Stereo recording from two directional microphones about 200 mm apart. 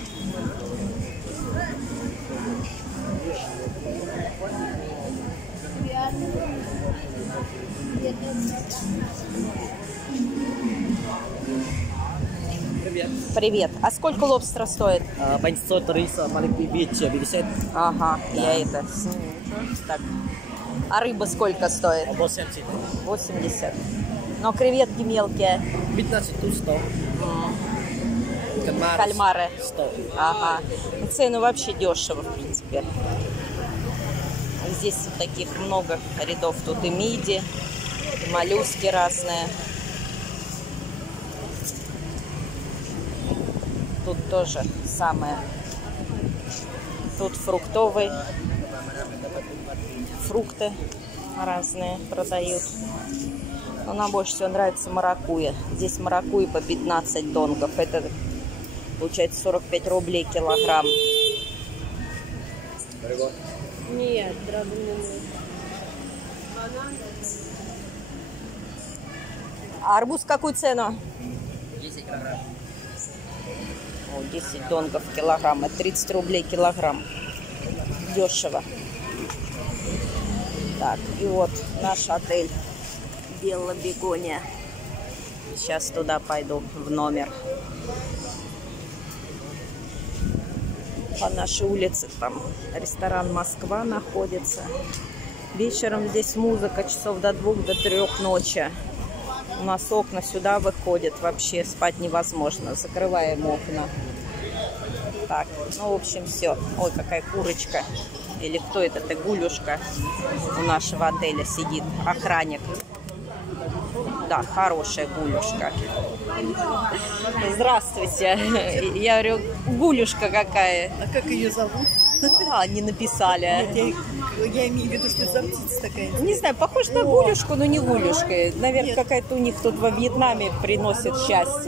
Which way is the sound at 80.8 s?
5° left (ahead or behind).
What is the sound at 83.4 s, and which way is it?
Speech, 5° left (ahead or behind).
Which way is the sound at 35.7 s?
Centre (ahead or behind).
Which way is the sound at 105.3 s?
5° left (ahead or behind).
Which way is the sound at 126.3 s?
5° right (ahead or behind).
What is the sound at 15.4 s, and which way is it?
Speech, 45° right (ahead or behind).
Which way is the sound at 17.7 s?
5° left (ahead or behind).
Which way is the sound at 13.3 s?
Centre (ahead or behind).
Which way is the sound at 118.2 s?
Centre (ahead or behind).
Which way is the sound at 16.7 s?
35° right (ahead or behind).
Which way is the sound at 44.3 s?
5° left (ahead or behind).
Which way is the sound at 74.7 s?
Centre (ahead or behind).